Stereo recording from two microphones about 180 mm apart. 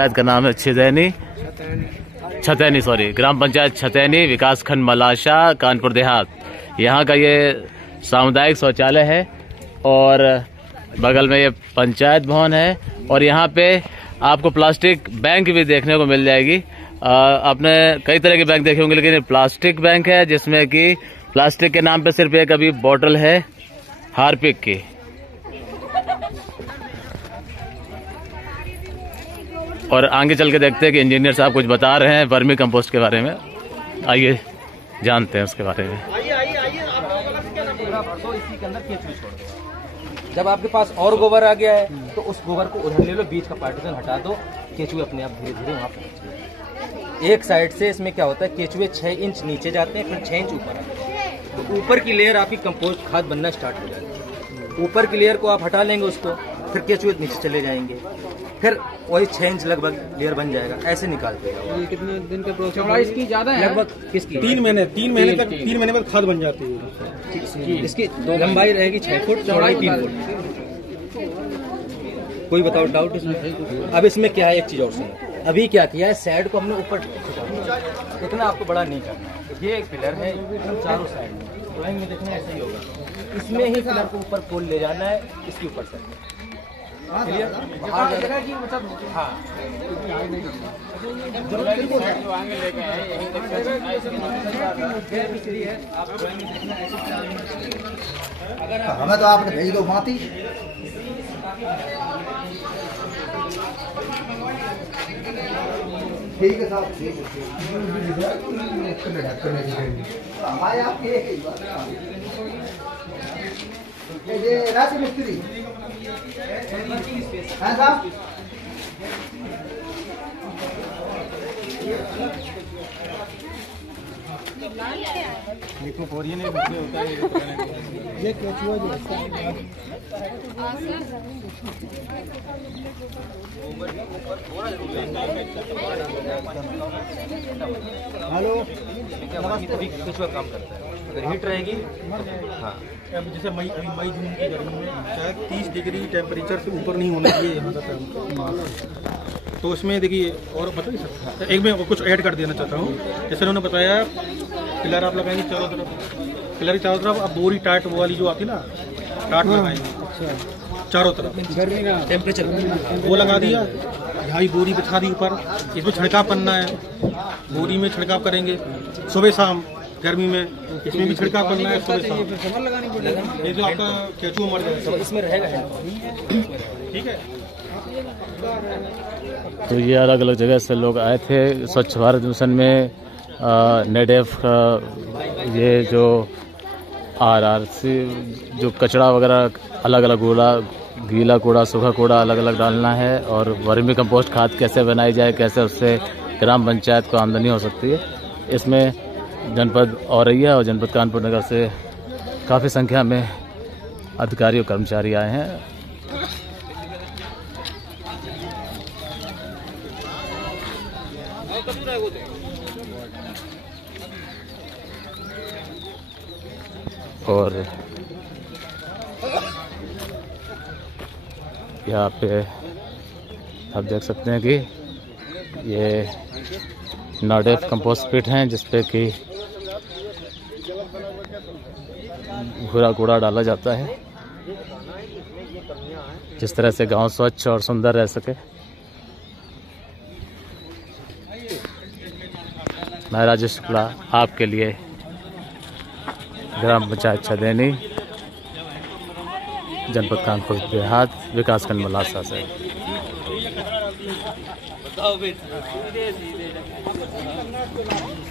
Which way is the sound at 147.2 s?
60° right (ahead or behind).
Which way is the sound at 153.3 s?
10° right (ahead or behind).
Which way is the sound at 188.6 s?
20° right (ahead or behind).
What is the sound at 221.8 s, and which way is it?
A man's voice, 20° right (ahead or behind).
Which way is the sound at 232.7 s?
20° right (ahead or behind).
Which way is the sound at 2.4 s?
10° right (ahead or behind).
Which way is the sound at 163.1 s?
30° right (ahead or behind).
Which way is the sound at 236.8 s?
20° right (ahead or behind).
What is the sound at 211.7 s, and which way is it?
Speech, 50° right (ahead or behind).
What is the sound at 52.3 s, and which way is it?
A man's voice, 35° right (ahead or behind).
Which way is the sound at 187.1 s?
25° right (ahead or behind).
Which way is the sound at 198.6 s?
25° right (ahead or behind).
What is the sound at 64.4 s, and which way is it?
Speech, 30° right (ahead or behind).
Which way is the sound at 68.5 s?
50° right (ahead or behind).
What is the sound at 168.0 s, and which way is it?
Speech, 25° right (ahead or behind).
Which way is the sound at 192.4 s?
15° right (ahead or behind).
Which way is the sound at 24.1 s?
5° right (ahead or behind).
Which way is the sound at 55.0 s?
20° right (ahead or behind).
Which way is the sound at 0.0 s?
15° right (ahead or behind).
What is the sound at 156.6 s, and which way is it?
Speech, 5° right (ahead or behind).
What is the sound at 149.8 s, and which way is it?
Speech, centre (ahead or behind).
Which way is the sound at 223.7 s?
20° right (ahead or behind).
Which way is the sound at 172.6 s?
60° right (ahead or behind).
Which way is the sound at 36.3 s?
70° right (ahead or behind).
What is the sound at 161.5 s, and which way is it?
Speech, 50° right (ahead or behind).